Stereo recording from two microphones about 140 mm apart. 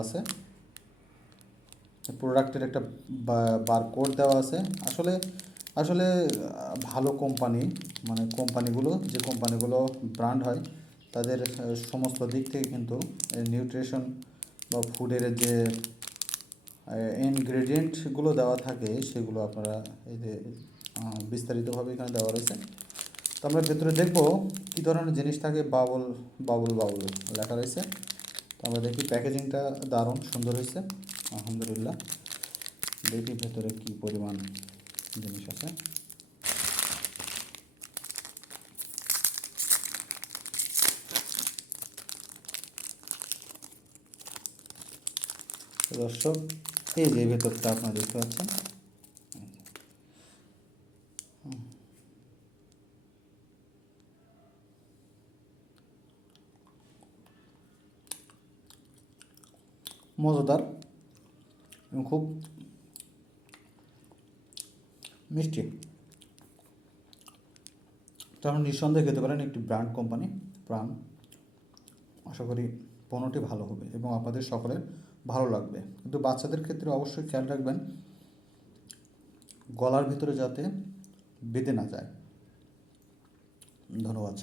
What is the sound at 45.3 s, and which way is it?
Crumpling, 25° right (ahead or behind).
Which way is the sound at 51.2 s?
5° left (ahead or behind).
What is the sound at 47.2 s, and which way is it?
Speech, centre (ahead or behind).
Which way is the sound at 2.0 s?
Centre (ahead or behind).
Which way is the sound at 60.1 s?
Centre (ahead or behind).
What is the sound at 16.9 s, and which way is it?
Speech, 5° left (ahead or behind).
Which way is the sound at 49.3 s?
40° left (ahead or behind).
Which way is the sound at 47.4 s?
10° right (ahead or behind).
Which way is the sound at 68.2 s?
Centre (ahead or behind).